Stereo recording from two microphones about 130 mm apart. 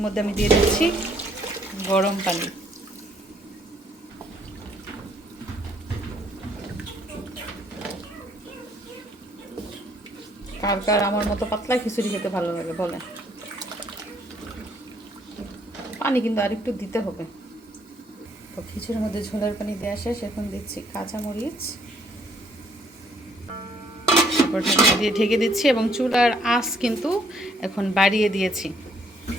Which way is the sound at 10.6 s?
25° left (ahead or behind).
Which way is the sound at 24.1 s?
Centre (ahead or behind).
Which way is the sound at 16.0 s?
20° left (ahead or behind).